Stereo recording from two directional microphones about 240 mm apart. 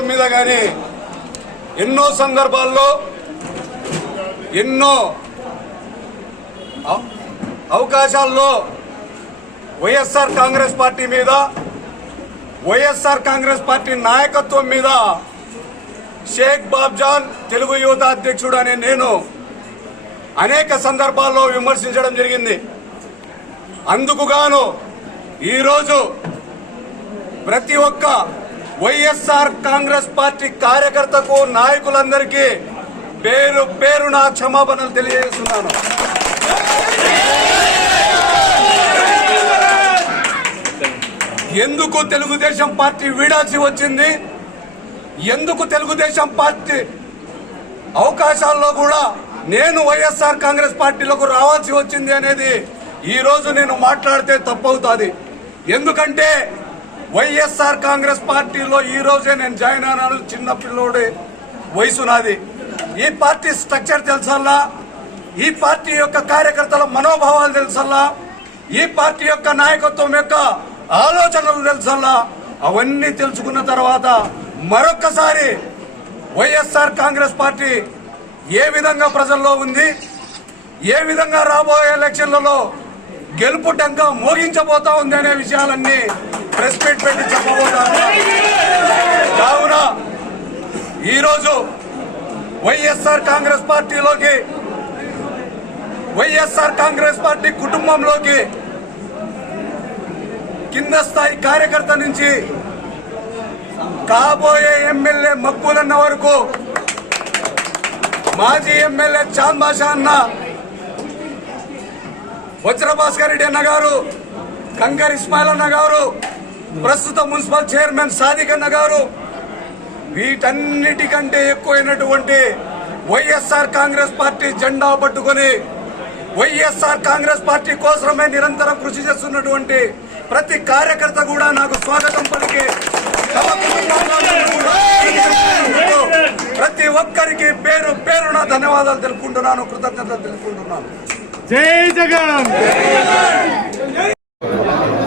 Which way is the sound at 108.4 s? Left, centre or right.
Centre.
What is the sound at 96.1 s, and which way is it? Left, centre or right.
A man's voice, centre.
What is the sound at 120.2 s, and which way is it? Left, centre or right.
A man's voice, centre.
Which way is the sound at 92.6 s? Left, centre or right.
Centre.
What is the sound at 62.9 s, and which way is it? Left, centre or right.
A man's voice, centre.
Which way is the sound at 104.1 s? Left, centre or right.
Centre.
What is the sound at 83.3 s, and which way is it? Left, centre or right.
A man's voice, centre.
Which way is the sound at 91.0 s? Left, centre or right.
Centre.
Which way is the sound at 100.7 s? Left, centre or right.
Centre.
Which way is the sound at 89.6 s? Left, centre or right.
Centre.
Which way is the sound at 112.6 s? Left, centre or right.
Centre.